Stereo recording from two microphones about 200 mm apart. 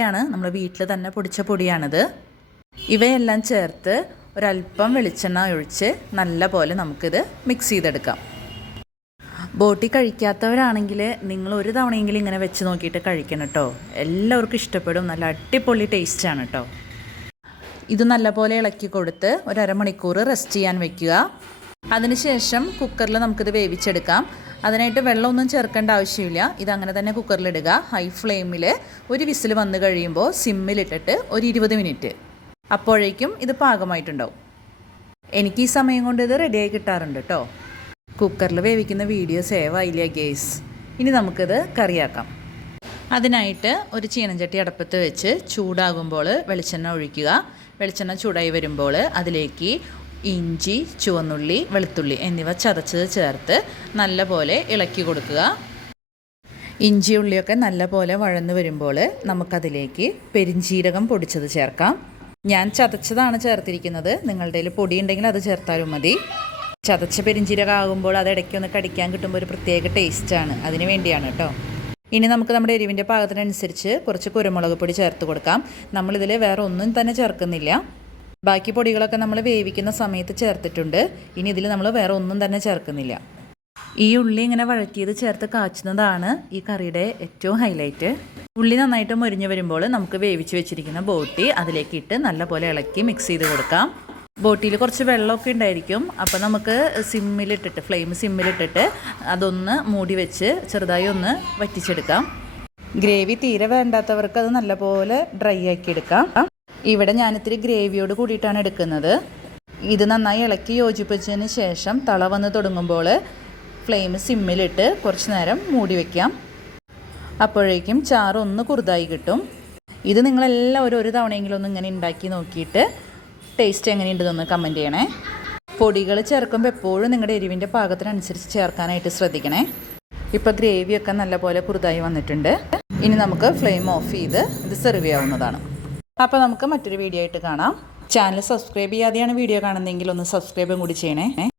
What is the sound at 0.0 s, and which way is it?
A woman's voice, 15° left (ahead or behind).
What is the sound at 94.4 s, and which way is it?
Speech, 15° left (ahead or behind).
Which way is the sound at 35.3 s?
15° left (ahead or behind).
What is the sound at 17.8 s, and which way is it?
Speech, 25° left (ahead or behind).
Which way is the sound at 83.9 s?
25° left (ahead or behind).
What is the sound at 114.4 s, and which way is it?
Speech, 10° left (ahead or behind).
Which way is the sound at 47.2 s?
15° left (ahead or behind).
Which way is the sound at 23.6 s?
20° left (ahead or behind).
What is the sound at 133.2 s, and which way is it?
A woman's voice, 15° left (ahead or behind).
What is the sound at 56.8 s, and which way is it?
Speech, 35° left (ahead or behind).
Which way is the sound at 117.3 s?
15° left (ahead or behind).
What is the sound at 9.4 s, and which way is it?
A woman's voice, 20° left (ahead or behind).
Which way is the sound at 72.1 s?
20° left (ahead or behind).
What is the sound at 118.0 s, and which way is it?
A woman's voice, 15° left (ahead or behind).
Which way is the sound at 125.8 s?
15° left (ahead or behind).